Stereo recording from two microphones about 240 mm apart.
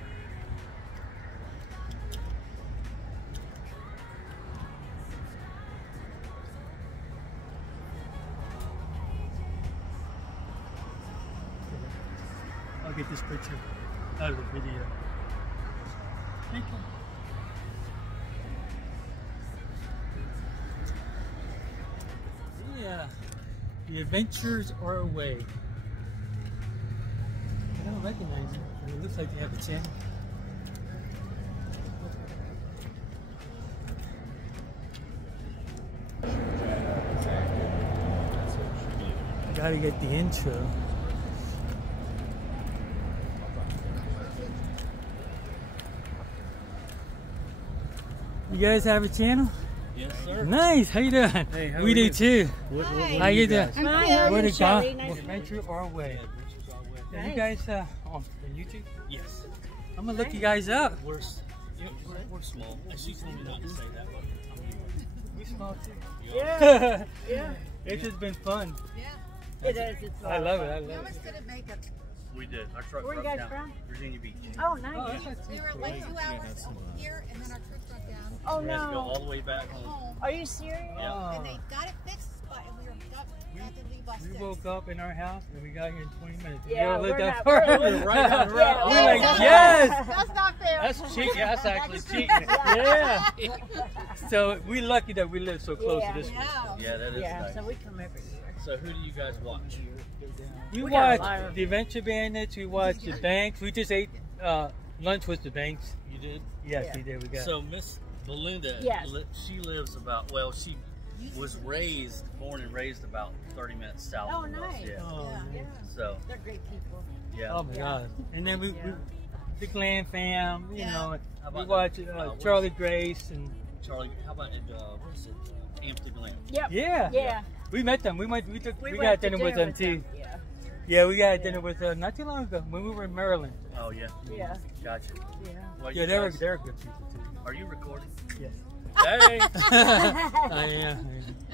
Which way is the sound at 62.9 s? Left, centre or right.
Right.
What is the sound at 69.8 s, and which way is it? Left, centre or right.
Speech, centre.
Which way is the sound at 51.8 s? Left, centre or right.
Centre.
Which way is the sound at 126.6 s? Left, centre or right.
Centre.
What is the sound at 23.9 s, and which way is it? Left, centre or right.
Speech, centre.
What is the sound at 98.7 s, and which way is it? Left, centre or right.
Speech, centre.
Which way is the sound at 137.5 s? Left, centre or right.
Centre.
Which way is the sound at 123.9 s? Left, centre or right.
Right.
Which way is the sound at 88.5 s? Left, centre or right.
Centre.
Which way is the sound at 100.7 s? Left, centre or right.
Centre.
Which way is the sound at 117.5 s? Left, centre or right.
Centre.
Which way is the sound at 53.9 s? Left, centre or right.
Right.